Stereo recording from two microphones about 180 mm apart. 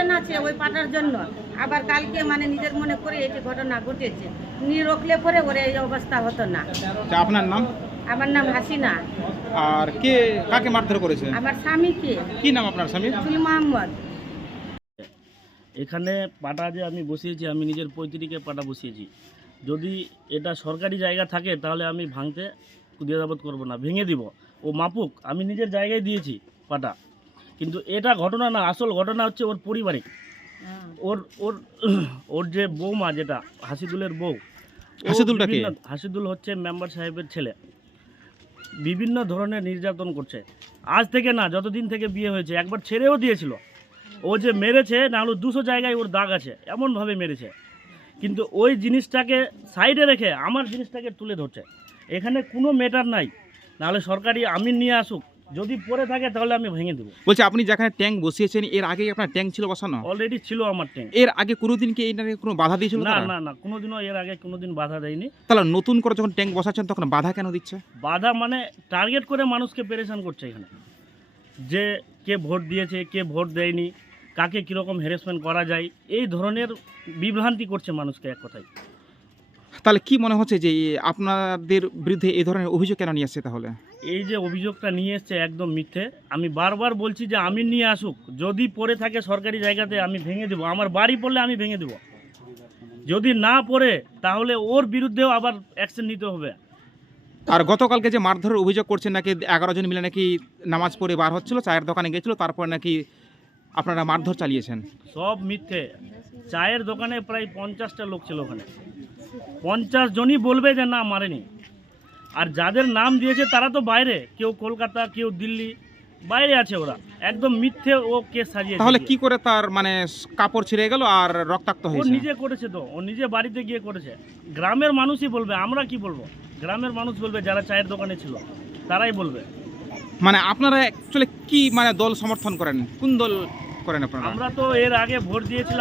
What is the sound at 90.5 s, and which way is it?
A man's voice, 10° right (ahead or behind).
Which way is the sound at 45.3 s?
5° right (ahead or behind).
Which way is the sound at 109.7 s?
5° right (ahead or behind).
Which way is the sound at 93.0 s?
10° right (ahead or behind).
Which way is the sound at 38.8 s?
5° right (ahead or behind).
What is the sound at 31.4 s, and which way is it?
A man's voice, 5° right (ahead or behind).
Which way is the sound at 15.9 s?
20° right (ahead or behind).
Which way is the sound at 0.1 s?
5° right (ahead or behind).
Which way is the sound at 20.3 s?
25° right (ahead or behind).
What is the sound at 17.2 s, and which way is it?
Speech, 25° right (ahead or behind).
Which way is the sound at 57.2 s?
Centre (ahead or behind).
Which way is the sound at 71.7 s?
5° right (ahead or behind).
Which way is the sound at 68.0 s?
5° right (ahead or behind).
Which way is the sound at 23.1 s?
25° right (ahead or behind).